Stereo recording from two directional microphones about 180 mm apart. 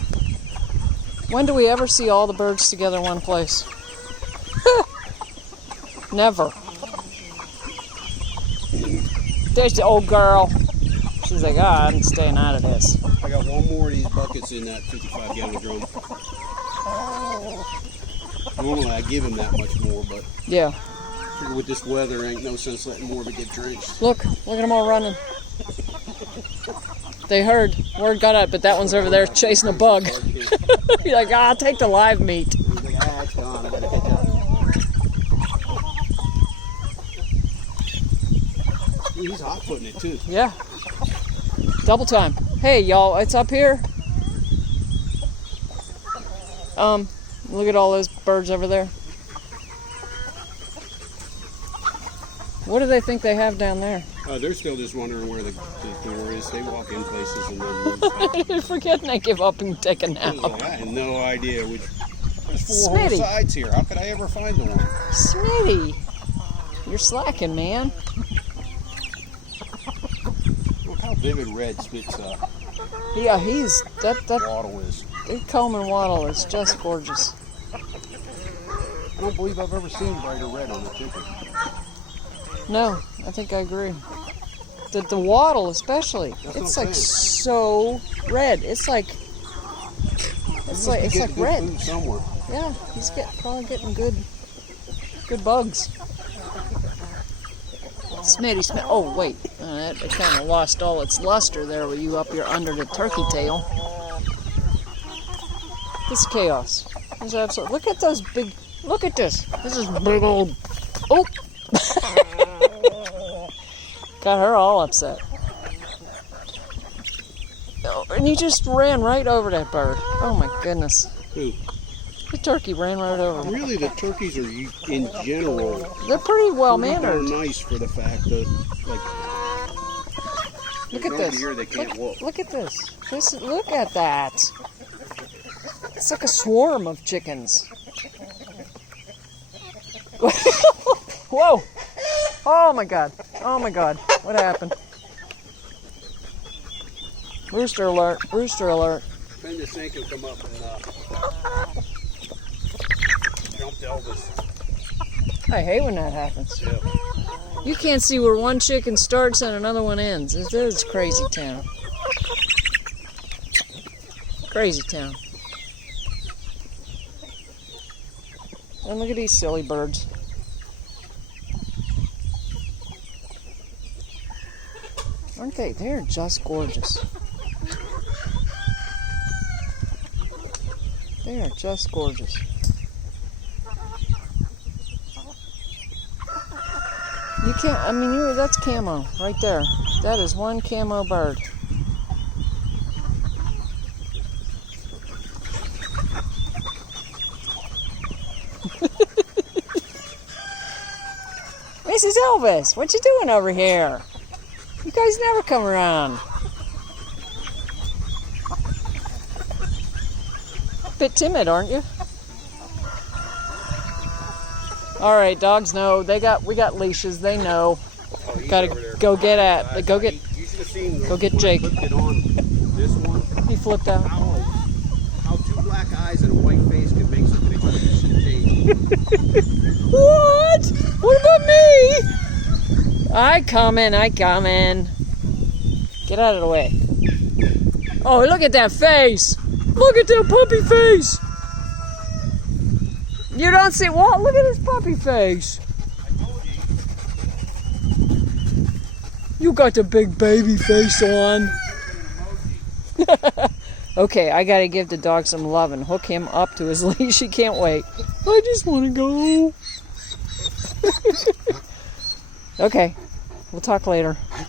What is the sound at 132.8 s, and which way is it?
Speech, 30° right (ahead or behind).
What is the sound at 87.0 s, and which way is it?
Speech, centre (ahead or behind).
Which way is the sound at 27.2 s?
30° left (ahead or behind).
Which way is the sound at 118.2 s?
25° left (ahead or behind).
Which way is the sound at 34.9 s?
35° right (ahead or behind).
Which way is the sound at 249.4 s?
20° left (ahead or behind).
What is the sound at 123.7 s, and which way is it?
Speech, 50° left (ahead or behind).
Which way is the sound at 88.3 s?
25° left (ahead or behind).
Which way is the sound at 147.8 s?
10° left (ahead or behind).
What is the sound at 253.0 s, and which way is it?
Speech, 20° left (ahead or behind).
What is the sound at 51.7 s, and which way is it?
Chicken, 40° right (ahead or behind).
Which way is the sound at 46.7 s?
30° left (ahead or behind).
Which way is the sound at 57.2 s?
20° right (ahead or behind).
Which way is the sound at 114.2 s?
20° left (ahead or behind).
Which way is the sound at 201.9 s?
25° left (ahead or behind).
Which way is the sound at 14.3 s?
35° left (ahead or behind).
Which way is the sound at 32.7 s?
20° right (ahead or behind).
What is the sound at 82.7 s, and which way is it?
Speech, 25° left (ahead or behind).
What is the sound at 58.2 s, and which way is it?
Speech, 30° left (ahead or behind).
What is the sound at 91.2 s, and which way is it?
Speech, 30° left (ahead or behind).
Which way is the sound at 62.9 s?
20° left (ahead or behind).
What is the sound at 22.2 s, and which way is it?
Speech, 30° left (ahead or behind).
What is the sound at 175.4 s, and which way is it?
Speech, 20° left (ahead or behind).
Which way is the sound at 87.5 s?
25° left (ahead or behind).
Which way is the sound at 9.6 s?
25° left (ahead or behind).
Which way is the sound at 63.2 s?
40° left (ahead or behind).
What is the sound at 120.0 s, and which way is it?
Speech, 30° right (ahead or behind).